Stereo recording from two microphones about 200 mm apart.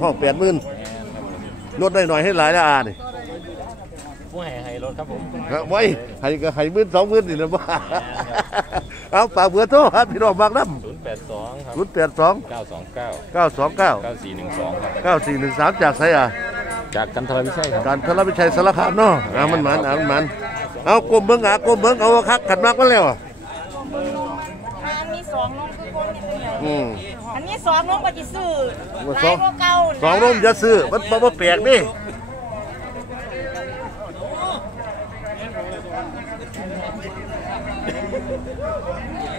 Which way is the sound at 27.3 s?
35° right (ahead or behind).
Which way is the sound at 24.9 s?
30° right (ahead or behind).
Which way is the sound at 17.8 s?
5° right (ahead or behind).